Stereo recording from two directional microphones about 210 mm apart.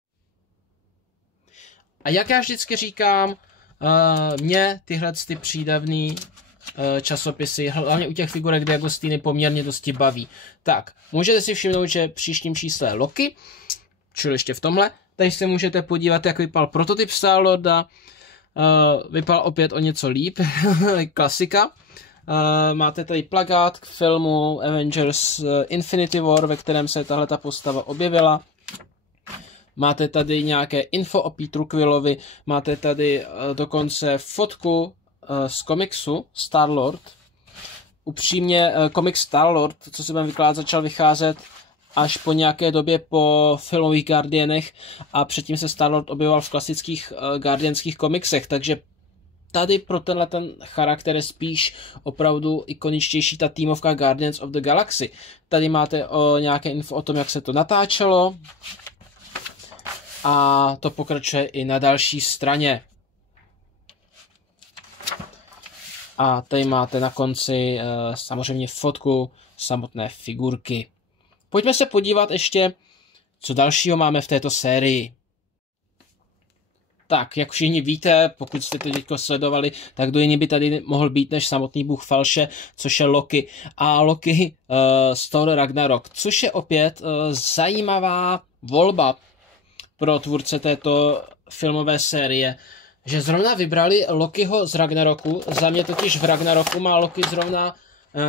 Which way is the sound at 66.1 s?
30° left (ahead or behind).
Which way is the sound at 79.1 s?
30° left (ahead or behind).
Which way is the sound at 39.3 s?
25° left (ahead or behind).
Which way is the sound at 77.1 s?
30° left (ahead or behind).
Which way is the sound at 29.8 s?
30° left (ahead or behind).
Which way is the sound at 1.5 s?
35° left (ahead or behind).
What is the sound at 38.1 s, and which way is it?
Speech, 25° left (ahead or behind).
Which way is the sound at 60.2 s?
30° left (ahead or behind).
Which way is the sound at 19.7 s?
50° left (ahead or behind).